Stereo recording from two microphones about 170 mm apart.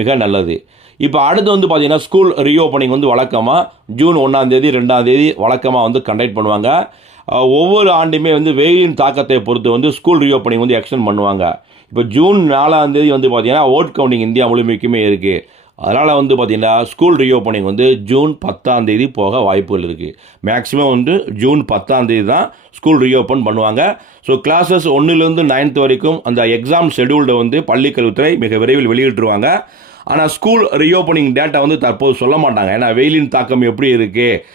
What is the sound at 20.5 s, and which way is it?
Speech, 50° right (ahead or behind).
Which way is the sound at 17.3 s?
45° right (ahead or behind).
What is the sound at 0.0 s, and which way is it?
Speech, 40° right (ahead or behind).